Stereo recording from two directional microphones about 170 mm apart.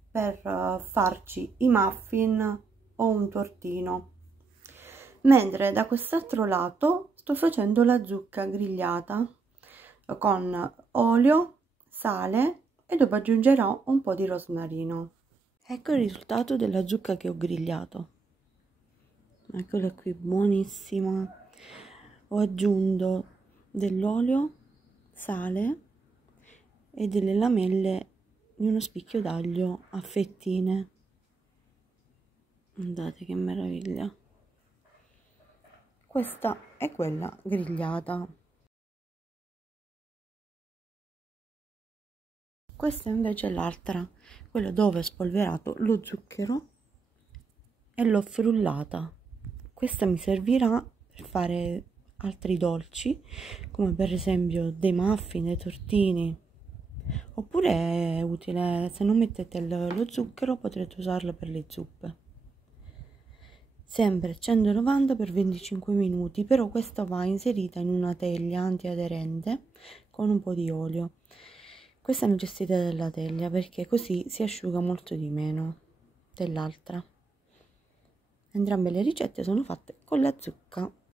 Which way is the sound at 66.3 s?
35° left (ahead or behind).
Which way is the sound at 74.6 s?
10° left (ahead or behind).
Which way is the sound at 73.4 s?
30° left (ahead or behind).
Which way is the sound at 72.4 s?
Centre (ahead or behind).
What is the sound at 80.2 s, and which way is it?
Speech, 40° left (ahead or behind).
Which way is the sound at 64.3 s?
35° left (ahead or behind).